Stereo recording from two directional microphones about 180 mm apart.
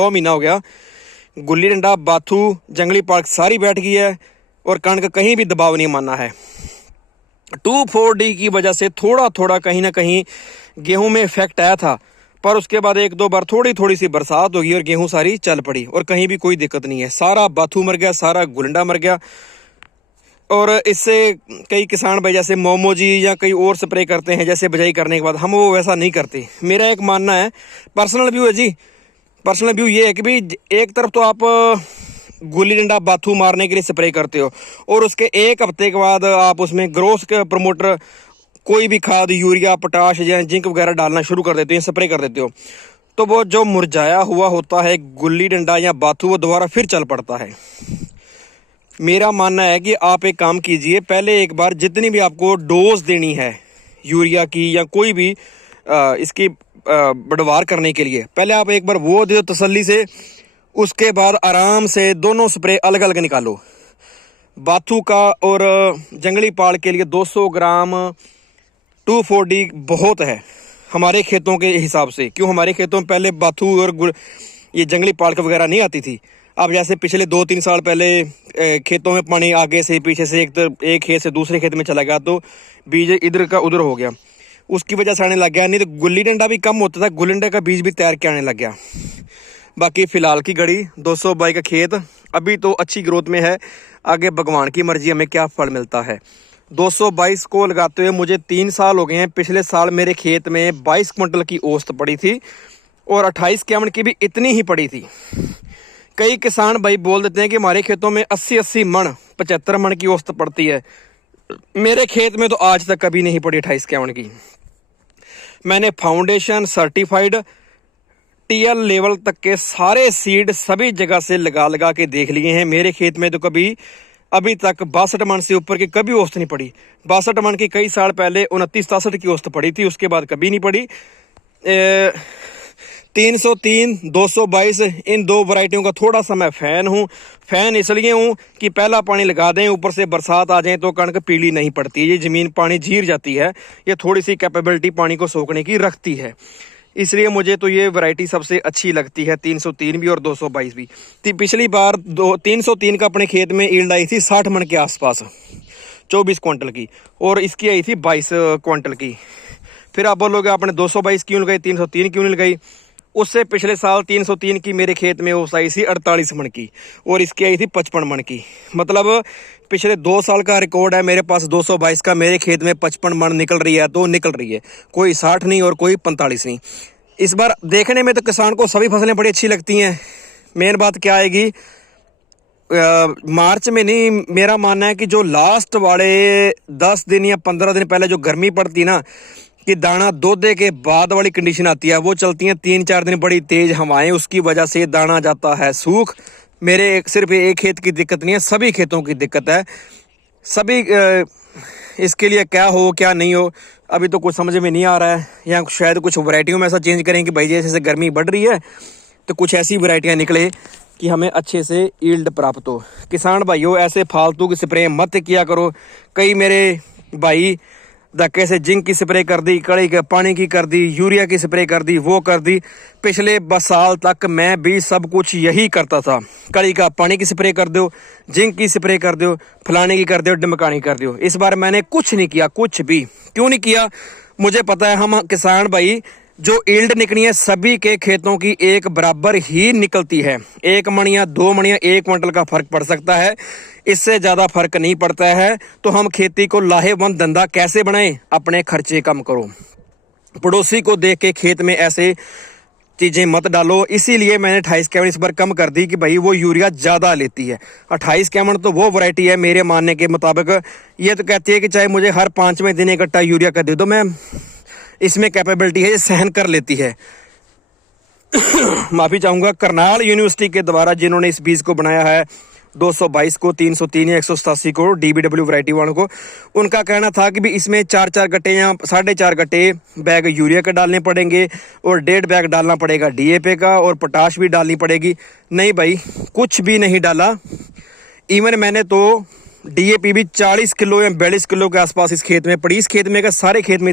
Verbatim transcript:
दो महीना हो गया। गुल्ली डंडा, बाथू, जंगली पार्क सारी बैठ गई है और कणक कहीं भी दबाव नहीं माना है। टू फोर डी की वजह से थोड़ा थोड़ा कहीं ना कहीं गेहूं में इफेक्ट आया था, पर उसके बाद एक दो बार थोड़ी थोड़ी सी बरसात होगी और गेहूं सारी चल पड़ी और कहीं भी कोई दिक्कत नहीं है। सारा बाथू मर गया, सारा गुलंडा मर गया। और इससे कई किसान भाई जैसे मोमोजी या कई और स्प्रे करते हैं जैसे बिजाई करने के बाद, हम वो वैसा नहीं करते। मेरा एक मानना है, पर्सनल व्यू है जी, पर्सनल व्यू ये है कि भाई एक तरफ तो आप गुल्ली डंडा बाथू मारने के लिए स्प्रे करते हो और उसके एक हफ्ते के बाद आप उसमें ग्रोथ के प्रमोटर कोई भी खाद, यूरिया, पोटाश या जिंक वगैरह डालना शुरू कर देते हो, स्प्रे कर देते हो, तो वो जो मुरझाया हुआ होता है गुल्ली डंडा या बाथू वो दोबारा फिर चल पड़ता है। मेरा मानना है कि आप एक काम कीजिए, पहले एक बार जितनी भी आपको डोज देनी है यूरिया की या कोई भी आ, इसकी बढ़वार करने के लिए, पहले आप एक बार वो दे दो तसल्ली से। उसके बाद आराम से दोनों स्प्रे अलग अलग निकालो। बाथू का और जंगली पाल के लिए दो सौ ग्राम टू फोर डी बहुत है हमारे खेतों के हिसाब से। क्यों, हमारे खेतों में पहले बाथू और ये जंगली पाल वगैरह नहीं आती थी। अब जैसे पिछले दो तीन साल पहले खेतों में पानी आगे से पीछे से एक एक खेत से दूसरे खेत में चला गया तो बीज इधर का उधर हो गया, उसकी वजह से आने लग गया। नहीं तो गुल्ली डंडा भी कम होता था, गुल्ली डंडा का बीज भी तैयार के आने लग गया। बाकी फिलहाल की घड़ी दो सौ बाई का खेत अभी तो अच्छी ग्रोथ में है, आगे भगवान की मर्जी हमें क्या फल मिलता है। दो सौ बाईस को लगाते हुए मुझे तीन साल हो गए हैं। पिछले साल मेरे खेत में बाईस क्विंटल की औसत पड़ी थी और अट्ठाईस कैमन की भी इतनी ही पड़ी थी। कई किसान भाई बोल देते हैं कि हमारे खेतों में अस्सी अस्सी मन, पचहत्तर मन की औसत पड़ती है। मेरे खेत में तो आज तक कभी नहीं पड़ी अट्ठाईस कैमन की। मैंने फाउंडेशन सर्टिफाइड टीएल लेवल तक के सारे सीड सभी जगह से लगा लगा के देख लिए हैं। मेरे खेत में तो कभी अभी तक बासठ मन से ऊपर की कभी औसत नहीं पड़ी। बासठ मन की कई साल पहले उनतीस तासठ की औसत पड़ी थी, उसके बाद कभी नहीं पड़ी। ए, तीन सौ तीन, दो सौ बाईस इन दो वैरायटियों का थोड़ा सा मैं फ़ैन हूँ। फ़ैन इसलिए हूँ कि पहला पानी लगा दें, ऊपर से बरसात आ जाए तो कणक पीली नहीं पड़ती है, ये ज़मीन पानी झीर जाती है, ये थोड़ी सी कैपेबिलिटी पानी को सोखने की रखती है। इसलिए मुझे तो ये वैरायटी सबसे अच्छी लगती है, तीन सौ तीन भी और दो सौ बाईस भी। पिछली बार दो तीन सौ तीन का अपने खेत में ईल्ड आई थी साठ मन के आसपास, चौबीस क्विंटल की, और इसकी आई थी बाईस क्विंटल की। फिर आप बोलोगे आपने दो सौ बाईस क्यों लगाई, तीन सौ तीन क्यों नहीं लगाई? उससे पिछले साल तीन सौ तीन की मेरे खेत में औसत आई थी अड़तालीस मन की और इसकी आई थी पचपन मन की। मतलब पिछले दो साल का रिकॉर्ड है मेरे पास दो सौ बाईस का, मेरे खेत में पचपन मन निकल रही है तो निकल रही है, कोई साठ नहीं और कोई पैंतालीस नहीं। इस बार देखने में तो किसान को सभी फसलें बड़ी अच्छी लगती हैं। मेन बात क्या आएगी, आ, मार्च में नहीं, मेरा मानना है कि जो लास्ट वाले दस दिन या पंद्रह दिन पहले जो गर्मी पड़ती ना कि दाना दोधे के बाद वाली कंडीशन आती है, वो चलती है तीन चार दिन बड़ी तेज हवाएं, उसकी वजह से दाना जाता है सूख। मेरे एक सिर्फ एक खेत की दिक्कत नहीं है, सभी खेतों की दिक्कत है। सभी इसके लिए क्या हो क्या नहीं हो अभी तो कुछ समझ में नहीं आ रहा है, या शायद कुछ वैरायटियों में ऐसा चेंज करें कि भाई जैसे जैसे गर्मी बढ़ रही है तो कुछ ऐसी वैरायटियाँ निकले कि हमें अच्छे से यील्ड प्राप्त हो। किसान भाइयों, ऐसे फालतू की स्प्रे मत किया करो। कई मेरे भाई धक्के से जिंक की स्प्रे कर दी, कड़ी के पानी की कर दी, यूरिया की स्प्रे कर दी, वो कर दी। पिछले बस साल तक मैं भी सब कुछ यही करता था, कड़ी का पानी की स्प्रे कर दो, जिंक की स्प्रे कर दो, फलाने की कर दो, डमकानी कर दो। इस बार मैंने कुछ नहीं किया, कुछ भी। क्यों नहीं किया? मुझे पता है हम किसान भाई जो यील्ड निकली है सभी के खेतों की एक बराबर ही निकलती है। एक मणिया दो मणिया एक क्विंटल का फर्क पड़ सकता है, इससे ज्यादा फर्क नहीं पड़ता है। तो हम खेती को लाहेवंद धंधा कैसे बनाएं? अपने खर्चे कम करो, पड़ोसी को देख के खेत में ऐसे चीजें मत डालो। इसीलिए मैंने अट्ठाईस कैमन इस बार कम कर दी कि भाई वो यूरिया ज्यादा लेती है। अट्ठाईस कैमन तो वो वैरायटी है मेरे मानने के मुताबिक, ये तो कहती है कि चाहे मुझे हर पांचवें दिन एक कट्टा यूरिया का दे दो, मैं इसमें कैपेबिलिटी है, ये सहन कर लेती है। माफी चाहूंगा, करनाल यूनिवर्सिटी के द्वारा जिन्होंने इस बीज को बनाया है दो सौ बाईस को, तीन सौ तीन या एक सौ सतासी को, डीबीडब्ल्यू वैरायटी वालों को, उनका कहना था कि भी इसमें चार चार गट्टे या साढ़े चार गट्टे बैग यूरिया के डालने पड़ेंगे और डेढ़ बैग डालना पड़ेगा डीएपी का और पोटाश भी डालनी पड़ेगी। नहीं भाई, कुछ भी नहीं डाला। इवन मैंने तो डीएपी भी चालीस किलो या बयालीस किलो के आसपास इस खेत में पड़ी। इस खेत में का सारे खेत में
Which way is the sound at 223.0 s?
65° right (ahead or behind).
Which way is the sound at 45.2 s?
35° right (ahead or behind).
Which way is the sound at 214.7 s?
45° right (ahead or behind).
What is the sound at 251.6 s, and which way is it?
Speech, 55° right (ahead or behind).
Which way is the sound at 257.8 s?
45° right (ahead or behind).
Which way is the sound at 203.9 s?
60° right (ahead or behind).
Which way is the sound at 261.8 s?
50° right (ahead or behind).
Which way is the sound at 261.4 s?
70° right (ahead or behind).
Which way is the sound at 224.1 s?
65° right (ahead or behind).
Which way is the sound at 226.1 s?
40° right (ahead or behind).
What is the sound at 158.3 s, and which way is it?
A man's voice, 25° right (ahead or behind).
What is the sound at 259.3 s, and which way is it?
Speech, 55° right (ahead or behind).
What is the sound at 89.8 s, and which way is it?
Speech, 40° right (ahead or behind).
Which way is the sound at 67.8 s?
35° right (ahead or behind).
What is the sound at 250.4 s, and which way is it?
Speech, 45° right (ahead or behind).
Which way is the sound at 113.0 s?
30° right (ahead or behind).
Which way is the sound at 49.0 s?
35° right (ahead or behind).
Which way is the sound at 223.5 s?
40° right (ahead or behind).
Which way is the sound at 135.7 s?
45° right (ahead or behind).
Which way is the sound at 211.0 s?
30° right (ahead or behind).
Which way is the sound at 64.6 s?
45° right (ahead or behind).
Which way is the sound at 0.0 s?
35° right (ahead or behind).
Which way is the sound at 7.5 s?
25° right (ahead or behind).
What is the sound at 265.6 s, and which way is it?
Speech, 70° right (ahead or behind).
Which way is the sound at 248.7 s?
45° right (ahead or behind).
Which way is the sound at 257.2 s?
70° right (ahead or behind).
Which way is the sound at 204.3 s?
50° right (ahead or behind).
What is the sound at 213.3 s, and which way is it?
Speech, 45° right (ahead or behind).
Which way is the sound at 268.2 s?
30° right (ahead or behind).